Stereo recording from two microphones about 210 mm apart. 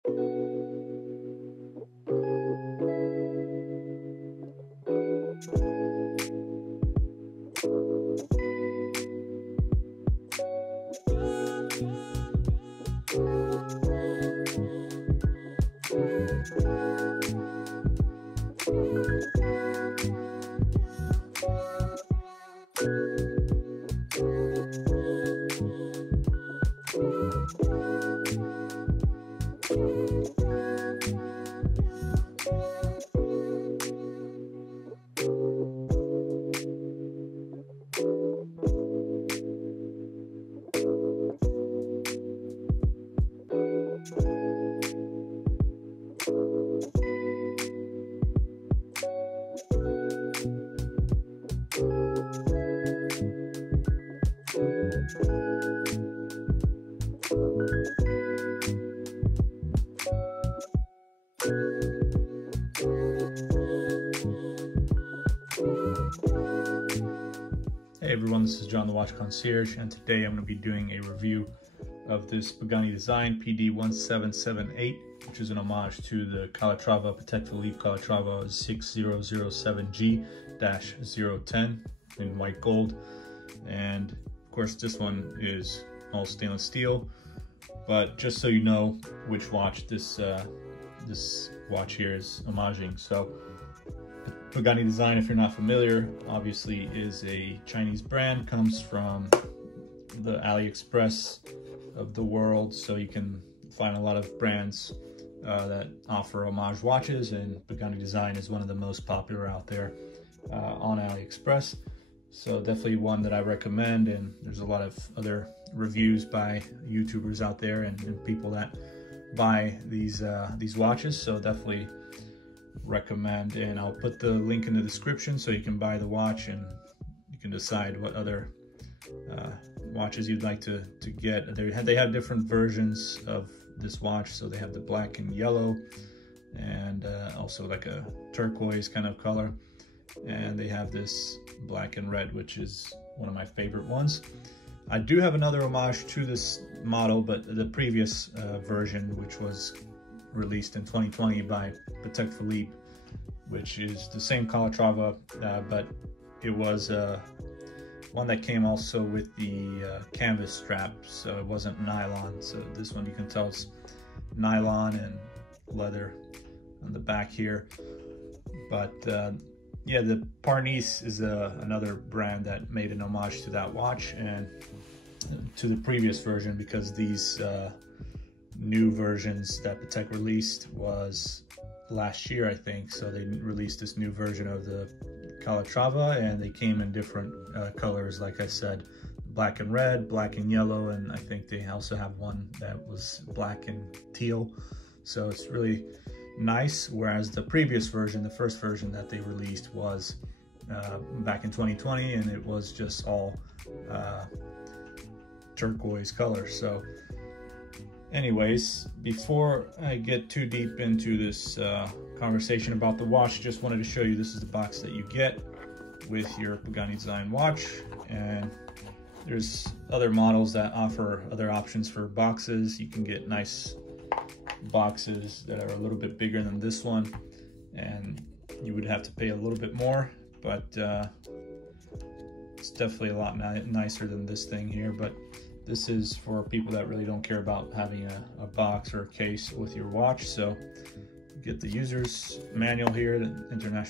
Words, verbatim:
Hey everyone, this is John the Watch Concierge, and today I'm going to be doing a review of this Pagani design P D one seven seven eight, which is an homage to the Calatrava Patek Philippe Calatrava six zero zero seven G zero ten in white gold. And of course this one is all stainless steel, but just so you know which watch this uh, this watch here is homaging. So Pagani design, if you're not familiar, obviously is a Chinese brand, comes from the AliExpress of the world, so you can find a lot of brands uh, that offer homage watches, and Pagani design is one of the most popular out there uh, on AliExpress. So definitely one that I recommend, and there's a lot of other reviews by YouTubers out there and, and people that buy these uh, these watches, so definitely recommend. And I'll put the link in the description so you can buy the watch and you can decide what other uh, watches you'd like to to get. They have, they have different versions of this watch, so they have the black and yellow, and uh, also like a turquoise kind of color, and they have this black and red, which is one of my favorite ones. I do have another homage to this model, but the previous uh, version, which was released in twenty twenty by Patek Philippe, which is the same Calatrava, uh, but it was uh, one that came also with the uh, canvas strap, so it wasn't nylon. So this one you can tell it's nylon and leather on the back here. But uh, yeah, the Parnis is uh, another brand that made an homage to that watch and to the previous version, because these uh, new versions that Patek released was last year, I think. So they released this new version of the Calatrava, and they came in different uh, colors, like I said, black and red, black and yellow, and I think they also have one that was black and teal. So it's really nice, whereas the previous version, the first version that they released, was uh, back in twenty twenty, and it was just all uh, turquoise color. So anyways, before I get too deep into this uh, conversation about the watch, just wanted to show you this is the box that you get with your Pagani design watch. And there's other models that offer other options for boxes. You can get nice boxes that are a little bit bigger than this one, and you would have to pay a little bit more, but uh, it's definitely a lot ni nicer than this thing here. But this is for people that really don't care about having a, a box or a case with your watch. So you get the user's manual here, the International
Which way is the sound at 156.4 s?
20° left (ahead or behind).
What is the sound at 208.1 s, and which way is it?
Speech, 15° left (ahead or behind).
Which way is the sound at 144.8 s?
15° left (ahead or behind).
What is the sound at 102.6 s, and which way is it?
Speech, 25° left (ahead or behind).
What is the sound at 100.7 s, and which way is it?
Speech, 25° left (ahead or behind).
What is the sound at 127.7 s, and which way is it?
Speech, 15° left (ahead or behind).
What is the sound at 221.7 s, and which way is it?
Speech, 15° left (ahead or behind).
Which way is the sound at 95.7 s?
25° left (ahead or behind).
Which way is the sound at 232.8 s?
15° left (ahead or behind).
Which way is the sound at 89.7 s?
25° left (ahead or behind).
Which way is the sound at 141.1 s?
Centre (ahead or behind).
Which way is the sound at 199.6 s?
15° left (ahead or behind).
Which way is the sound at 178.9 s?
15° left (ahead or behind).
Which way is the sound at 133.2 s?
20° left (ahead or behind).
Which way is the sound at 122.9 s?
20° left (ahead or behind).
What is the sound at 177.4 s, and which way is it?
Speech, 15° left (ahead or behind).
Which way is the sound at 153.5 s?
20° left (ahead or behind).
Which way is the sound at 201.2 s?
15° left (ahead or behind).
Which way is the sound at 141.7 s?
20° left (ahead or behind).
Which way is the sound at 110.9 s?
25° left (ahead or behind).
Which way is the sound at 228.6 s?
15° left (ahead or behind).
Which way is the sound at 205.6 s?
15° left (ahead or behind).